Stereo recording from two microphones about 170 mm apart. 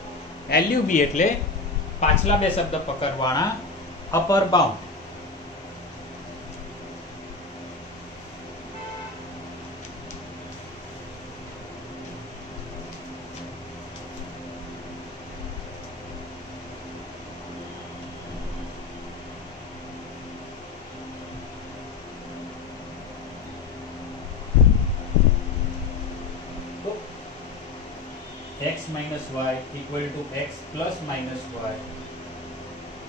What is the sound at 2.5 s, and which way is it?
Speech, 30° left (ahead or behind).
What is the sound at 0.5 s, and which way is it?
A man's voice, 70° left (ahead or behind).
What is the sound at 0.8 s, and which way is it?
Speech, 45° left (ahead or behind).